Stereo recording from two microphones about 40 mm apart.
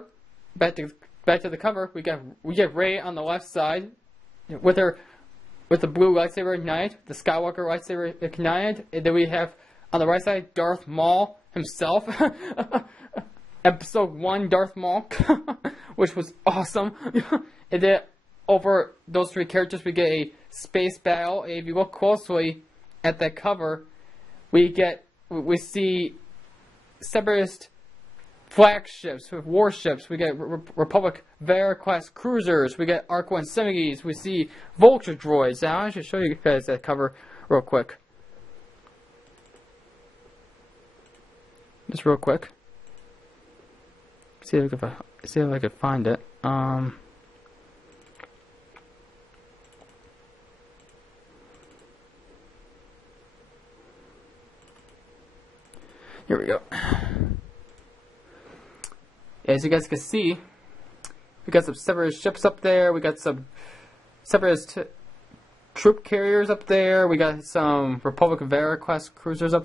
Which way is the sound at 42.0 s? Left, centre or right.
Left.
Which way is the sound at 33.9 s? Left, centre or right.
Left.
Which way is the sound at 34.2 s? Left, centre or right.
Centre.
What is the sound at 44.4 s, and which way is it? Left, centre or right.
Speech, centre.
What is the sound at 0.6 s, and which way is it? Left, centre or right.
Speech, centre.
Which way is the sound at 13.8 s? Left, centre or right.
Centre.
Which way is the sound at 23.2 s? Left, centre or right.
Centre.